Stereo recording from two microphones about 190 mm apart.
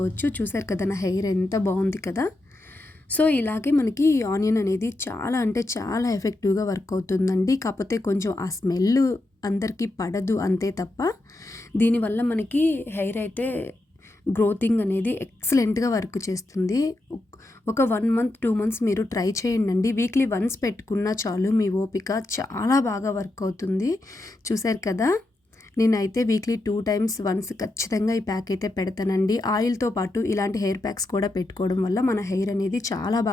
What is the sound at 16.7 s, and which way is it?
Speech, 15° left (ahead or behind).